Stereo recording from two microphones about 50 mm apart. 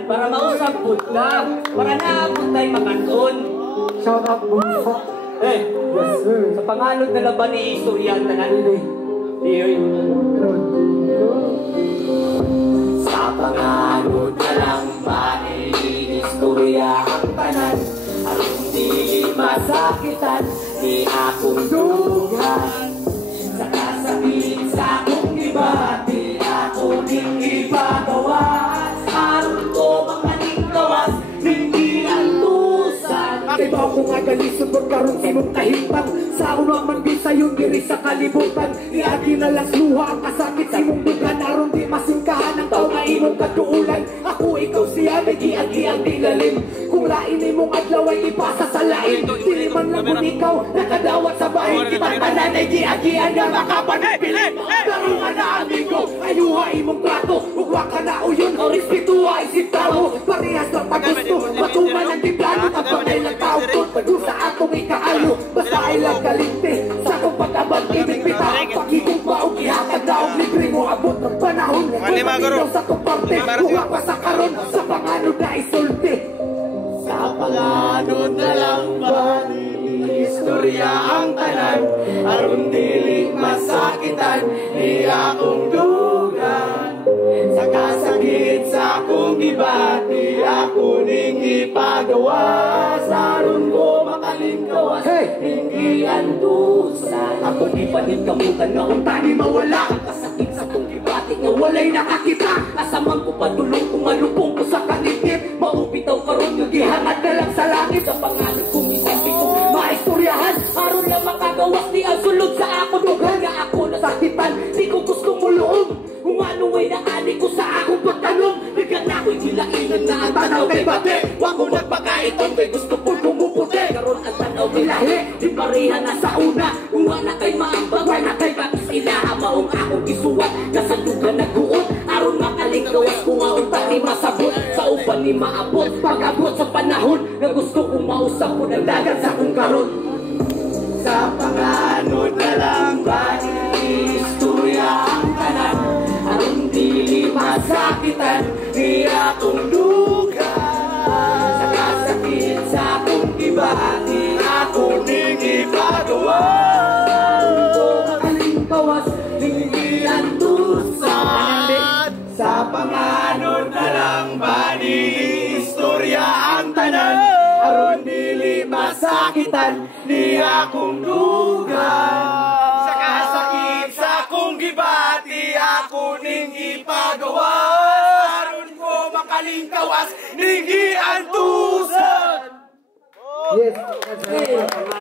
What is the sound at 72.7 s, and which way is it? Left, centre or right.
Music, right.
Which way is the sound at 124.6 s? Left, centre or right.
Right.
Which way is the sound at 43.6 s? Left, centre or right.
Right.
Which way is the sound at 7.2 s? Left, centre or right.
Right.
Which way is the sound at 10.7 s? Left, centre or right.
Right.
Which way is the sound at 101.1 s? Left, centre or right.
Right.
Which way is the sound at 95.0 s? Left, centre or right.
Right.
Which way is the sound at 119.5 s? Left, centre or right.
Right.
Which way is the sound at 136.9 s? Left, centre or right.
Right.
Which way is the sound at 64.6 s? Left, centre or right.
Right.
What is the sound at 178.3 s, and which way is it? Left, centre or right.
Battle cry, right.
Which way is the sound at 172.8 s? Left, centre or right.
Centre.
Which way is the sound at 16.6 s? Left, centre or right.
Right.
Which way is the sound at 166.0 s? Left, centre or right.
Right.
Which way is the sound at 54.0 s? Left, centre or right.
Centre.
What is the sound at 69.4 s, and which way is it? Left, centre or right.
Music, right.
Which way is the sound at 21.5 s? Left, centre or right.
Right.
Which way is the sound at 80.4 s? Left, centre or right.
Right.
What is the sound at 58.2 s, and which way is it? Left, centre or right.
Speech, right.